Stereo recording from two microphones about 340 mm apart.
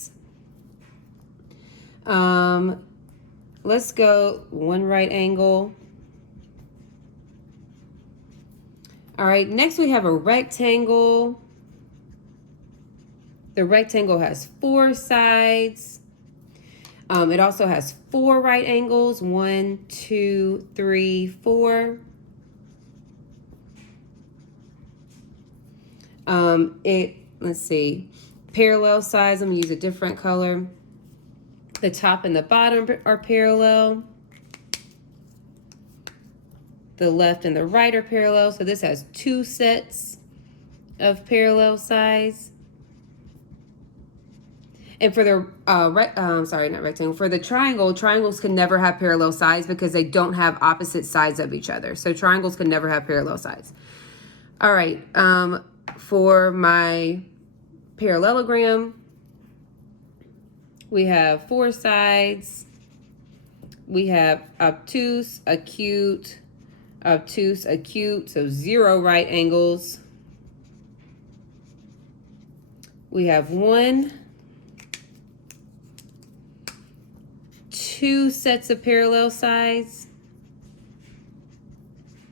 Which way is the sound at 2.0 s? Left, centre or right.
Centre.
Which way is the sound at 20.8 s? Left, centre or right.
Left.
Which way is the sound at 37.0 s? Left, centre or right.
Left.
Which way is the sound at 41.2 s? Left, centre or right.
Left.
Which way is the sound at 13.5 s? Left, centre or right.
Left.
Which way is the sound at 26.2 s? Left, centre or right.
Centre.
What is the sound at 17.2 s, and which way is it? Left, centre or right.
A woman's voice, left.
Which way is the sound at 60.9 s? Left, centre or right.
Left.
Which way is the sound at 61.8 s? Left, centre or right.
Left.